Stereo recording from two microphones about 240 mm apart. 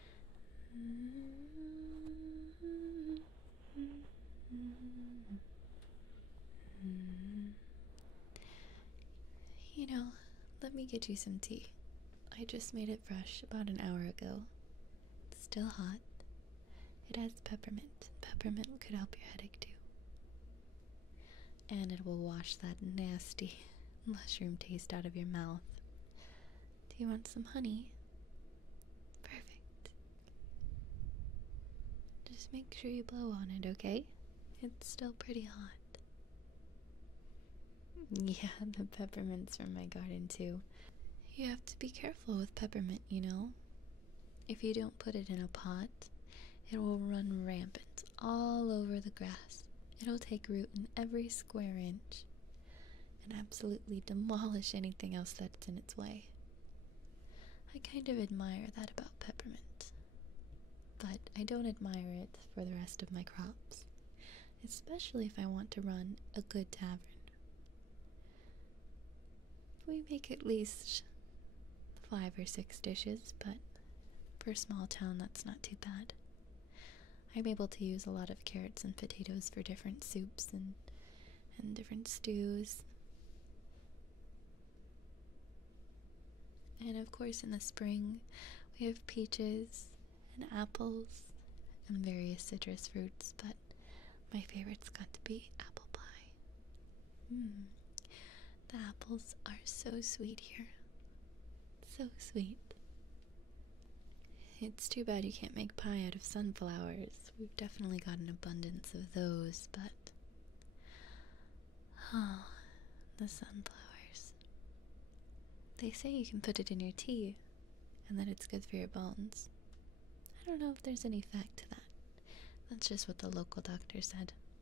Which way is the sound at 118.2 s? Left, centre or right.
Right.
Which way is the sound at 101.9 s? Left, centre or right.
Right.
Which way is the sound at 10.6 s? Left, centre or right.
Left.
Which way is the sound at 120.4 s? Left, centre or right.
Right.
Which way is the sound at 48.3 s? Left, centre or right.
Left.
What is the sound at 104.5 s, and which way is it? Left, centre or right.
A woman's voice, right.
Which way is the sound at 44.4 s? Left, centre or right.
Left.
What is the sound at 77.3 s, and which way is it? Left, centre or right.
A woman's voice, left.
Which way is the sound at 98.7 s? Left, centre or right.
Left.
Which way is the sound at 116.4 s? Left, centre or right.
Left.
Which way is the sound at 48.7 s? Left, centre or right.
Left.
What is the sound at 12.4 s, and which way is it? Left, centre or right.
Speech, right.